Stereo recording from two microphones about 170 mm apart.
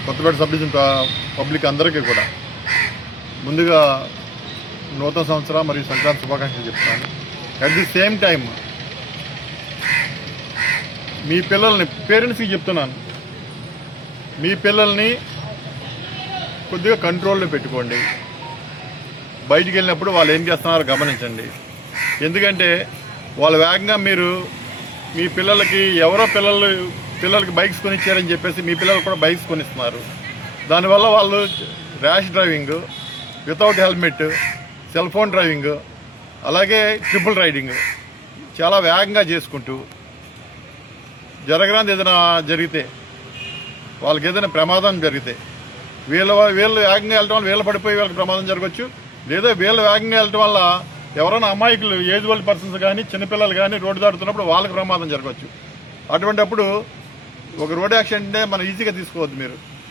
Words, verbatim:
Kothapeta sub division public అందరికీ కూడా ముందుగా నూతన సంవత్సరం మరియు సంక్రాంతి శుభాకాంక్షలు చెప్తాను. అట్ ది సేమ్ టైం మీ పిల్లల్ని పేరెంట్స్కి చెప్తున్నాను, మీ పిల్లల్ని కొద్దిగా కంట్రోల్లో పెట్టుకోండి. బయటికి వెళ్ళినప్పుడు వాళ్ళు ఏం చేస్తున్నారో గమనించండి. ఎందుకంటే వాళ్ళ వేగంగా మీరు మీ పిల్లలకి ఎవరో పిల్లలు పిల్లలకి బైక్స్ కొనిచ్చారని చెప్పేసి మీ పిల్లలు కూడా బైక్స్ కొనిస్తున్నారు. దానివల్ల వాళ్ళు rash driving, without helmet, cell phone driving, అలాగే ట్రిపుల్ రైడింగ్ చాలా వేగంగా చేసుకుంటూ జరగరాంది ఏదైనా జరిగితే, వాళ్ళకి ఏదైనా ప్రమాదం జరిగితే వీళ్ళ వీళ్ళు వేగంగా వెళ్ళటం వల్ల వీళ్ళు పడిపోయి వీళ్ళకి ప్రమాదం జరగవచ్చు. లేదా వీళ్ళు వేగంగా వెళ్ళటం వల్ల ఎవరైనా అమాయకులు, ఏజ్ ఓల్డ్ పర్సన్స్ కానీ చిన్నపిల్లలు కానీ రోడ్డు దాటుతున్నప్పుడు వాళ్ళకి ప్రమాదం జరగవచ్చు. అటువంటిప్పుడు ఒక రోడ్ యాక్సిడెంట్నే మనం ఈజీగా తీసుకోవద్దు. మీరు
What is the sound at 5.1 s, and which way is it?
Speech, 20° left (ahead or behind).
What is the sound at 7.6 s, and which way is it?
Speech, 15° left (ahead or behind).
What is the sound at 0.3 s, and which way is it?
Speech, 20° left (ahead or behind).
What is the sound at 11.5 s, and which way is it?
Speech, 15° left (ahead or behind).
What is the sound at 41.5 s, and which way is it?
Speech, 15° left (ahead or behind).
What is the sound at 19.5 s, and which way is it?
Speech, 15° left (ahead or behind).